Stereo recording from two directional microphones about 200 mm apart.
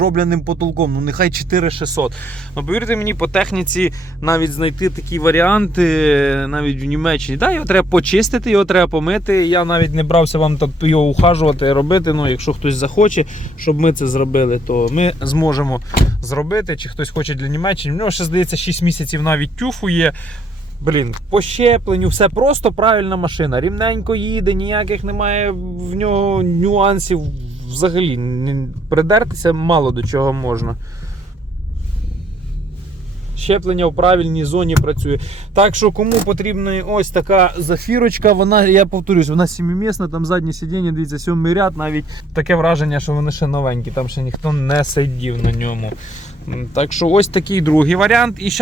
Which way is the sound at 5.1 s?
10° left (ahead or behind).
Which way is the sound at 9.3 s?
20° left (ahead or behind).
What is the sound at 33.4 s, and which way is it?
Speech, 30° right (ahead or behind).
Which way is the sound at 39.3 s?
15° right (ahead or behind).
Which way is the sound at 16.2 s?
15° left (ahead or behind).